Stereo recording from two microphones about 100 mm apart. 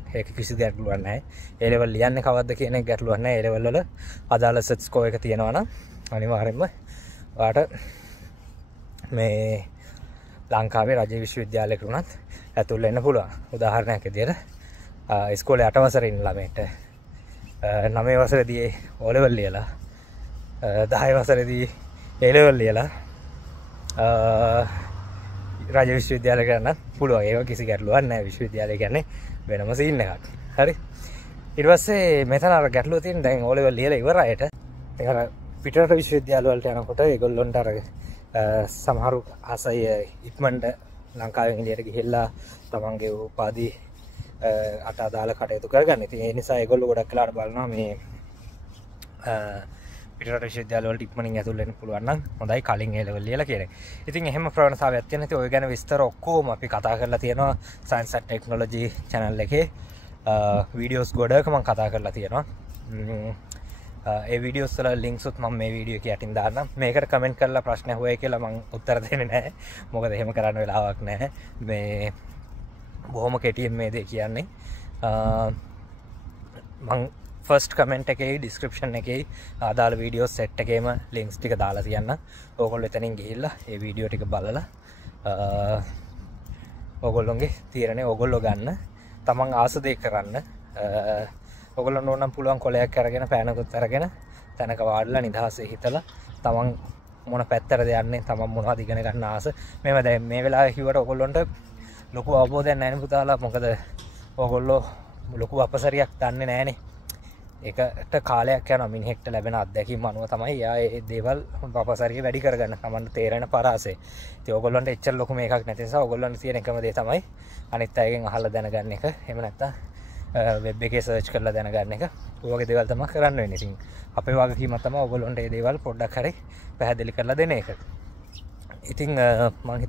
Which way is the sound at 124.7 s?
40° right (ahead or behind).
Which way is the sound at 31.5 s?
20° right (ahead or behind).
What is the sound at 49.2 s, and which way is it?
Speech, 15° right (ahead or behind).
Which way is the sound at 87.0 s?
25° right (ahead or behind).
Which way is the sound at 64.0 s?
20° right (ahead or behind).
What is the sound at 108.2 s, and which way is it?
Speech, 30° right (ahead or behind).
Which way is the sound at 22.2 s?
25° right (ahead or behind).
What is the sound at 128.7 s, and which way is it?
Speech, 35° right (ahead or behind).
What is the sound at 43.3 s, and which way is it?
Speech, 30° right (ahead or behind).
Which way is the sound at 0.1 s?
20° right (ahead or behind).